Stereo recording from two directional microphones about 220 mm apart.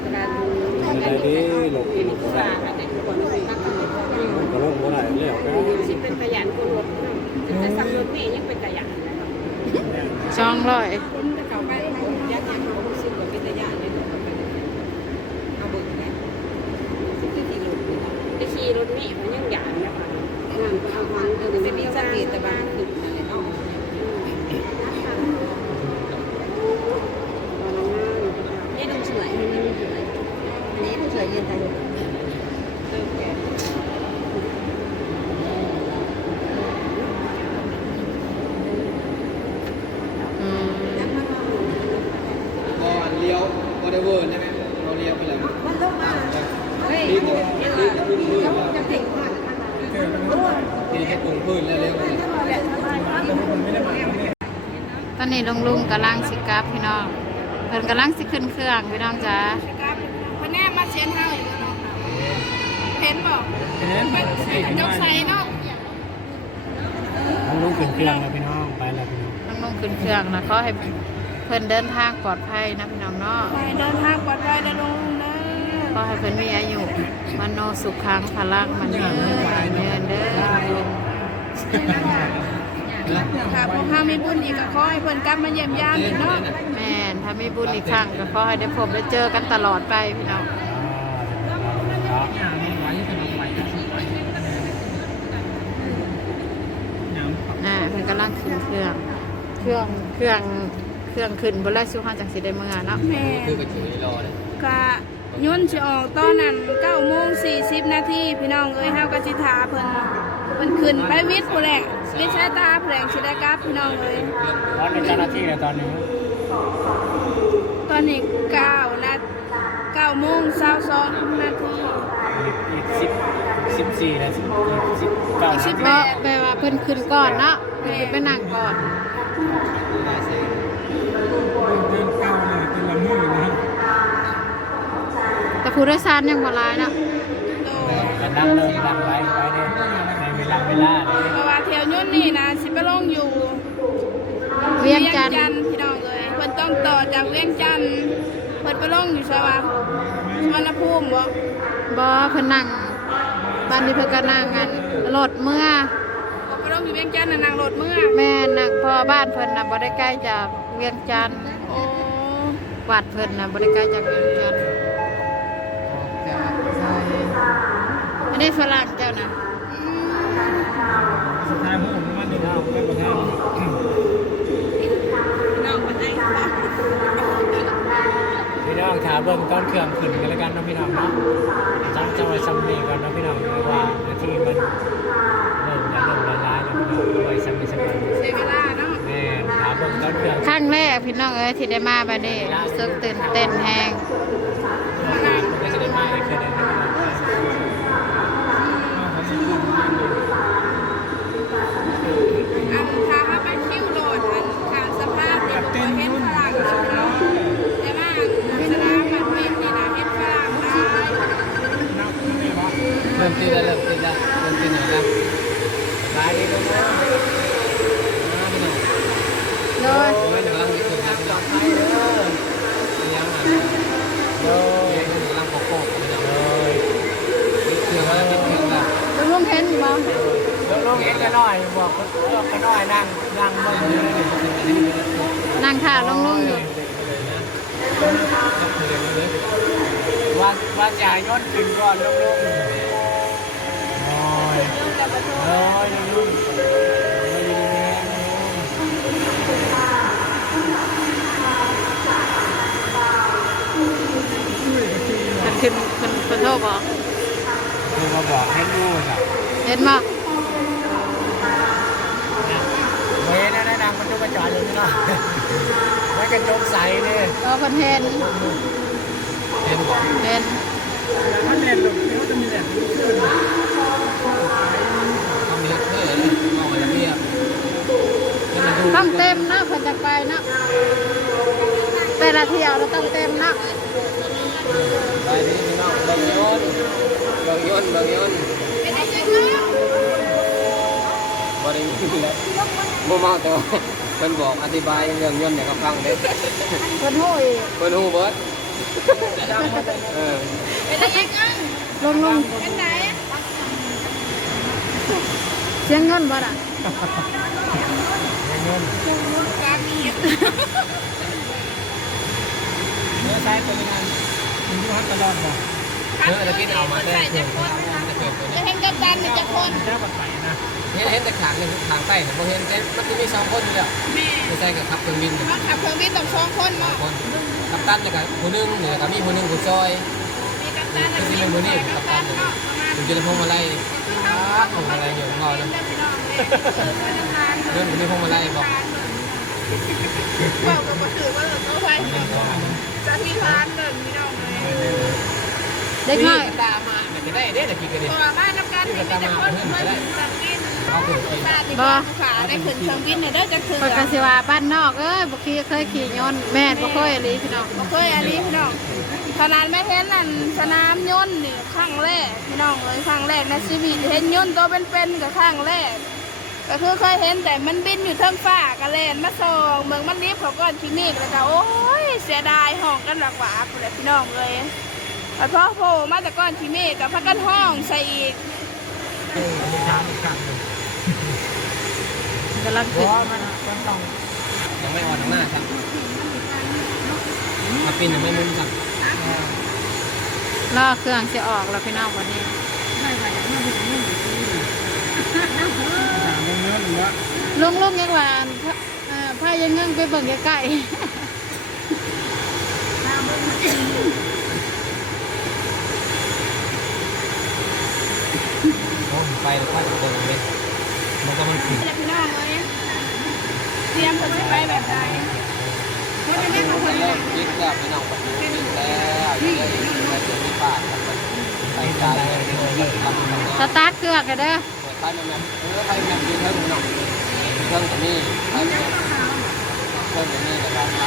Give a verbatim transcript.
อะไรดีหลบหลบก็ได้ก็ลบก็ได้เนี่ยสิเป็นขยันกูหลบแต่ซ้ำรถนี่ยังเป็นขยันช่องร้อยเขาไปยักษ์ยักษ์เขาซื้อแบบเป็นขยันเลยเอาบึกแค่สิบกิโลจะขี่รถนี่มันยังหยาบนะป่ะงานเอาวันเออไม่มีสังเกตแต่บ้านขึ้นอะไรเนาะนี่ดูสวยนี่ดูสวยนี่ดูสวยยืนถ่ายรูปเลี้ยววอเตอร์เวิร์ดใช่ไหมเราเลี้ยวไปเลยมันลงมาเฮ้ยนี่นี่นี่จะถึงผ่านนี่แค่กลุ่มพื้นแล้วเร็วตอนนี้ลุงลุงกำลังสิกลับพี่น้องเพิ่นกำลังสิขึ้นเครื่องพี่น้องจ้าพแน่มาเชียนเฮาอยู่เนาะเห็นบอกเป็นยกไซเนาะลุงลุงขึ้นเครื่องแล้วพี่น้องไปแล้วพี่น้องลุงลุงขึ้นเครื่องนะเขาให้เพิ่นเดินทางปลอดภัยนะพี่น้องเนาะเดินทางปลอดภัยนะลุงนะก็ให้เพิ่นมีอายุมโนสุขังพลังมันเงินเงินเด้อค่ะพวกข้ามีบุญอีกก็ขอให้เพิ่นกลับมาเยี่ยมยามอีกเนาะแม่นถ้ามีบุญอีกครั้งก็ขอให้ได้พบได้เจอกันตลอดไปพี่น้องน่ะเพิ่นกำลังขึ้นเครื่องเครื่องเครื่องเครื่องขึ้นบนไร่สุขภาพจังสีได้เมื่อเนาะแม่คือกระถิ่นรอเลยกะย่นจะออกตอนนั้นเก้าโมงสี่สิบนาทีพี่น้องเอ้ยเฮากะจิทาเพิ่นเพิ่นขึ้นไปวิทย์ผู้แหลกวิทย์สายตาผู้แหลกสิได้กลับพี่น้องเอ้ยตอนเป็นเจ้าหน้าที่ในตอนนี้ตอนนี้เก้านาเก้าโมงสาวสองนาทีอีกสิบสิบสี่นาทีสิบเก้าสิบแปดแปลว่าเพิ่นขึ้นก่อนเนาะเพิ่นไปนั่งก่อนเดินเก้าเลยเป็นละมือนะแต่ผู้โดยสารยังบ่หลายเนาะแต่นั่งเลยนั่งไปไปเนี่ยในเวลาเวลาเพราะว่าแถวยุ่นนี่นะสิไปลงอยู่เวียงจันทร์พี่น้องเลยเพิ่นต้องต่อจากเวียงจันทร์เพิ่นไปลงอยู่สว่างสวรรณภูมิบ่บ่เพิ่นนั่งบ้านนี้เพิ่นก็นั่งกันรถเมื่อไปลงอยู่เวียงจันทร์นั่งรถเมื่อแม่นั่งพอบ้านเพิ่นน่ะบ่ได้ใกล้จากเวียงจันทร์โอ้วัดเพิ่นน่ะบ่ได้ใกล้จากเวียงจันทร์อันนี้ฝรั่งเจ้าน่ะสุดท้ายพวกผมมาถึงเอาไปประเทศพี่น้องประเทศพี่น้องขาเบิ่งต้นเครื่องขึ้นกันแล้วกันนะพี่น้องเนาะจังจังไว้ซ้ำนี่กันนะพี่น้องเลยว่าที่มันเริ่มจะเริ่มละลายแล้วพี่น้องไว้ซ้ำนี่ซ้ำนี่ใช้เวลาเนาะแม่ขาเบิ่งต้นเครื่องครั้งแรกพี่น้องเอ้ยที่ได้มาบัดนี้รู้สึกตื่นเต้นแฮงไม่จะได้มาอีกคืนนึงอันถ้าถ้าไปคิวโหลดอันขาดสภาพเนี่ยผมเห็นฝรั่งสุดเนาะแต่ว่าสนามมันเป็นนี่นะเห็นฝรั่งได้เริ่มตีแล้วเริ่มตีแล้วเริ่มตีหน่อยแล้วร้ายดีเลยนะโดย ปลอดภัยเด้อยังอ่ะโดยลำโป่งเลยเชื่อว่าเป็นเรื่องแบบแล้วลุงเห็นอยู่บ้างแล้วลุงเห็นกันหน่อยบอกกันหน่อยนั่งนั่งมึงนั่งขาลงลงอยู่วันวันใหญ่ย้อนกินก่อนลงลงโอ้ยโอ้ยลงลงมันขึ้นมันมันโทษบอกคือมาบอกให้ดูจ้ะเห็นมั้ยเว้ยนั่นนั่นนางมันดูกระจายเลยนะมันกระจกใสเนี่ยเออคนเห็นเห็นบอกเห็นมันเห็นหรอกเขาจะมีแหล่งขึ้นทำเยอะเลยเอาอะไรเนี่ยต้องเต็มนะพันจักรไปนะแต่ละเที่ยวเราต้องเต็มนะไปดิพี่น้องบางยนบางยนบางยนเป็นอะไรกันบริมีแล้วโมเมาตัวคนบอกอธิบายเรื่องยนเนี่ยเขาฟังเด็ดคนหูอีกคนหูเบิร์ดเออเป็นอะไรกันลงลงเป็นไหนเสียงเงินบ่ล่ะเงินการมีเนื้อใช้ตัวงานคุณดูฮัตตลอดบ่เนื้อตะกี้เอามาได้เพิ่มจะเห็นกับดันจะคนเจ้าบัดใส่นะเห็นเห็นแต่ขางหนึ่งขางใต้เนี่ยพอเห็นแต่มันจะมีสองคนอยู่แล้วไม่ใช่กับขับเครื่องบินขับเครื่องบินต้องสองคนเนาะกัปตันเลยกับผู้นึงเนี่ยกับมีผู้นึงผู้จอยมีกัปตันและมีผู้นี่กัปตันเลยถึงจะได้พวงมาลัยพวงมาลัยอยู่ของเราเลยเรื่องมีพวงมาลัยบอกบอกกับมาถือว่าเราไปจะที่ร้านเดินไม่ได้เลยเด็กน้อยตามาไม่ได้เด็กตะกี้กันเลยบ้านน้ำกันนี่จะคนมาถึงเครื่องบินบ่ขาได้ขึ้นเครื่องบินเนี่ยได้จะคือปกติว่าบ้านนอกเอ้ยบุคีเคยขี่ยนต์แม่บ่เคยอะไรพี่น้องบ่เคยอะไรพี่น้องขนาดแม่เห็นนั่นสนามยนต์นี่ครั้งแรกพี่น้องเลยครั้งแรกในชีวิตเห็นยนต์ตัวเป็นๆกับครั้งแรกก็คือเคยเห็นแต่มันบินอยู่เทิงฟ้ากระเลนมาส่งเมืองมันรีบเขาก้อนคลินิกแล้วก็โอ้ยเสียดายห้องกันหลักหวาไปเลยพี่น้องเลยแต่พอโผล่มาจากก้อนคลินิกกับพักกันห้องใส่อีกกำลังขึ้นมันต้องยังไม่อ่อนหน้าครับมาปีนยังไม่มุนครับล่อเครื่องจะออกแล้วพี่น้องวันนี้ลุงลุงยังหวานพายังเงื่อนไปเบิ่งใกล้โอ้ไปแล้วก็เดินเลยมันก็มันขึ้นพี่น้องเลยเตรียมจะไปแบบไหนไม่ได้ไม่ของคนเลยยิ่งแบบพี่น้องแบบนี้แล้วยิ่งแบบนี้ป่าใส่ใจสตาร์ทเครื่องกันเด้อไปแม่แม่เออไปแม่ยืนเทิงพี่น้องเทิงกับนี่ไปแม่เทิงกับนี่นะครับ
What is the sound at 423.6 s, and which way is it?
Speech, 5° left (ahead or behind).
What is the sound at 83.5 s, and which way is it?
A woman's voice, 40° left (ahead or behind).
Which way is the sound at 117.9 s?
40° left (ahead or behind).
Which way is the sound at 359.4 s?
30° left (ahead or behind).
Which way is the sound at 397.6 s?
15° right (ahead or behind).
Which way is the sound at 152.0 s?
10° right (ahead or behind).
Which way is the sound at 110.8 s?
40° left (ahead or behind).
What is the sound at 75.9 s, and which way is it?
Speech, 10° right (ahead or behind).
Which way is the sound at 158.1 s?
10° right (ahead or behind).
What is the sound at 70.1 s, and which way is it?
Speech, 10° right (ahead or behind).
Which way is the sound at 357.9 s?
35° left (ahead or behind).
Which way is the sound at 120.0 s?
45° left (ahead or behind).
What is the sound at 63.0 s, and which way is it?
Speech, 40° left (ahead or behind).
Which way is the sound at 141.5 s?
45° left (ahead or behind).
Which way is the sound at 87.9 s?
10° right (ahead or behind).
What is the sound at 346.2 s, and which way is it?
Speech, 5° right (ahead or behind).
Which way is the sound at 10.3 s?
Centre (ahead or behind).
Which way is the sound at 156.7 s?
45° left (ahead or behind).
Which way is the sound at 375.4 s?
35° left (ahead or behind).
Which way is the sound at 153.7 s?
10° right (ahead or behind).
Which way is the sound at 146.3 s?
40° left (ahead or behind).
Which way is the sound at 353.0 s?
25° left (ahead or behind).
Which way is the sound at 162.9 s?
10° right (ahead or behind).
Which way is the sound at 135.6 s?
5° right (ahead or behind).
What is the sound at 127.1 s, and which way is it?
A woman's voice, 10° right (ahead or behind).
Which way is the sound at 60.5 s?
40° left (ahead or behind).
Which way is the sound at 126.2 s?
30° right (ahead or behind).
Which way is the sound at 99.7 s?
10° right (ahead or behind).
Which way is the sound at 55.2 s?
Centre (ahead or behind).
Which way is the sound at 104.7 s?
45° left (ahead or behind).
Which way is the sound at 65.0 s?
35° left (ahead or behind).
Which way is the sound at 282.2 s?
10° left (ahead or behind).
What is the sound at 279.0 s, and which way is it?
Speech, 15° left (ahead or behind).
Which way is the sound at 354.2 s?
5° right (ahead or behind).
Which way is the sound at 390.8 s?
5° left (ahead or behind).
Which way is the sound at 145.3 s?
40° left (ahead or behind).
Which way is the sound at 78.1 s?
10° right (ahead or behind).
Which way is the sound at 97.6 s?
10° right (ahead or behind).